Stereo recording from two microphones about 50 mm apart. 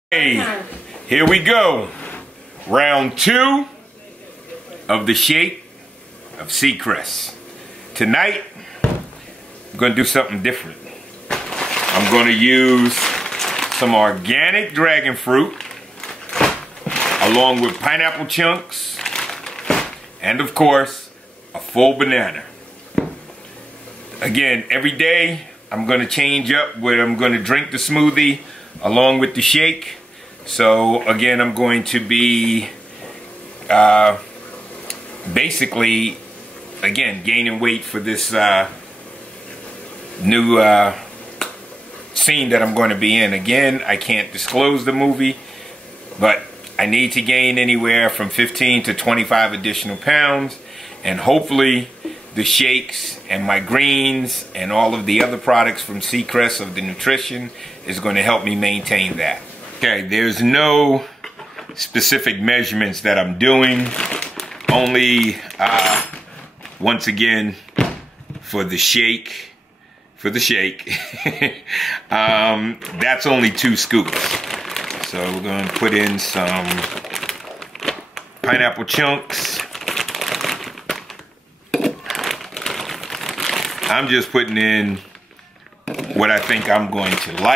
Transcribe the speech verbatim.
Hey, here we go. Round two of the shape of Seacrest. Tonight, I'm going to do something different. I'm going to use some organic dragon fruit along with pineapple chunks and, of course, a full banana. Again, every day I'm going to change up what I'm going to drink the smoothie along with the shake. So again, I'm going to be uh, basically, again, gaining weight for this uh, new uh, scene that I'm going to be in. Again, I can't disclose the movie, but I need to gain anywhere from fifteen to twenty-five additional pounds, and hopefully the shakes and my greens and all of the other products from Seacrest of the nutrition is going to help me maintain that. Okay, there's no specific measurements that I'm doing, only uh, once again for the shake, for the shake, um, that's only two scoops. So we're going to put in some pineapple chunks. I'm just putting in what I think I'm going to like.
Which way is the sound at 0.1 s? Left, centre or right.
Centre.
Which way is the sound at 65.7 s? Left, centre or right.
Centre.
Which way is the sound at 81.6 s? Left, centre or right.
Centre.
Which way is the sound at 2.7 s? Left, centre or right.
Centre.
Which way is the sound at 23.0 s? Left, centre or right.
Centre.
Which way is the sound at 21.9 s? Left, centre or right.
Centre.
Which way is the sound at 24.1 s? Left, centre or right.
Centre.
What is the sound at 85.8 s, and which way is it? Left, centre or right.
Speech, centre.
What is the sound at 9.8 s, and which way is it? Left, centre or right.
Speech, centre.